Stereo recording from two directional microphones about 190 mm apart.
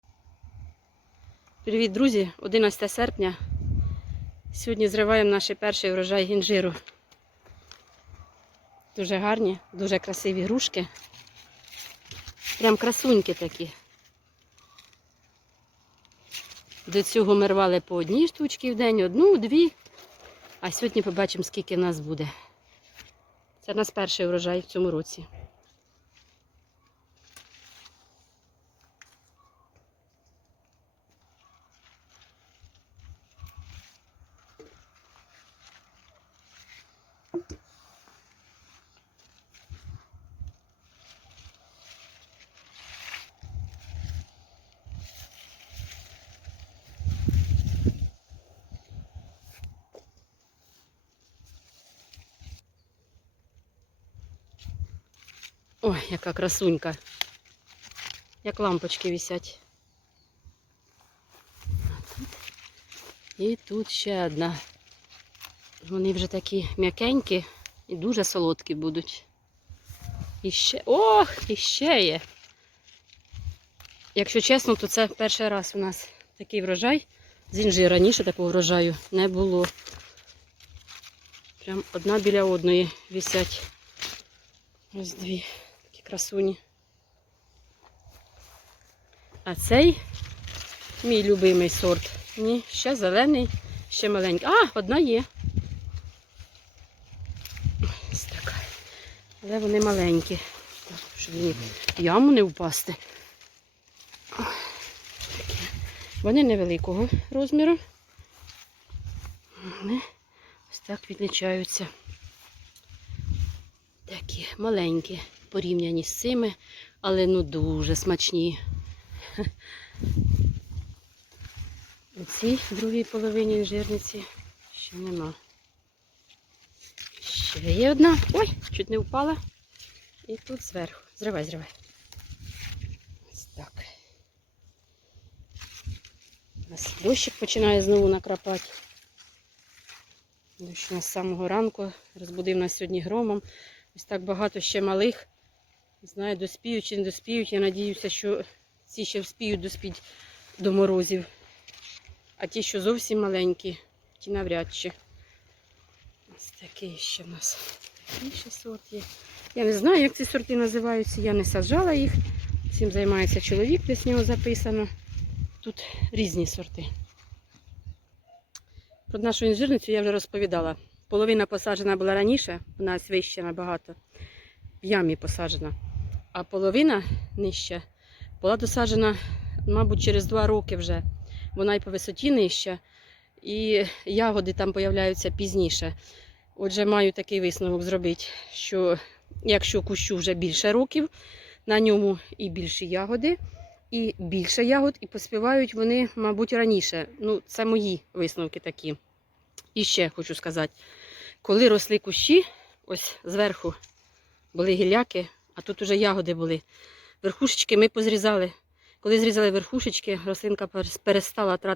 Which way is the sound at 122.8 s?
Centre (ahead or behind).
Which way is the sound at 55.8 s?
5° right (ahead or behind).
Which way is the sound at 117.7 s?
10° right (ahead or behind).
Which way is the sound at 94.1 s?
5° right (ahead or behind).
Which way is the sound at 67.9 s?
10° right (ahead or behind).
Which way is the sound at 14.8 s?
70° right (ahead or behind).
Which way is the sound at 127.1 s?
Centre (ahead or behind).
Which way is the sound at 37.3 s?
25° right (ahead or behind).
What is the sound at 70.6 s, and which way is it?
Speech, centre (ahead or behind).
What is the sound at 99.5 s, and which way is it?
Speech, 5° right (ahead or behind).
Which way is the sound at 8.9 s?
5° right (ahead or behind).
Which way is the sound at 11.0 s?
55° right (ahead or behind).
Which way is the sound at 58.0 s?
Centre (ahead or behind).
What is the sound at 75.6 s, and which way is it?
Speech, 15° right (ahead or behind).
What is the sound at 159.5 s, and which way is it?
Speech, 10° right (ahead or behind).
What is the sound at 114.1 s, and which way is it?
Speech, centre (ahead or behind).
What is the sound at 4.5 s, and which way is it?
Speech, centre (ahead or behind).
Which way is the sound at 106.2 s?
Centre (ahead or behind).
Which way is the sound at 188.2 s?
5° left (ahead or behind).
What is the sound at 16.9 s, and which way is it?
Speech, centre (ahead or behind).